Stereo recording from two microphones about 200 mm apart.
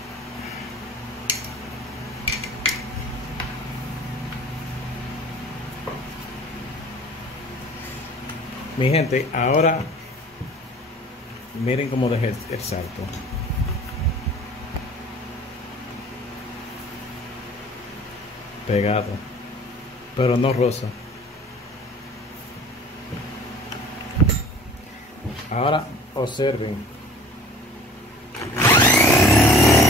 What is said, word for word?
Mi gente, ahora miren cómo dejé el salto. Pegado, pero no rosa. Ahora observen.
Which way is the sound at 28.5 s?
15° left (ahead or behind).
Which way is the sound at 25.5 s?
25° left (ahead or behind).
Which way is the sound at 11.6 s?
30° left (ahead or behind).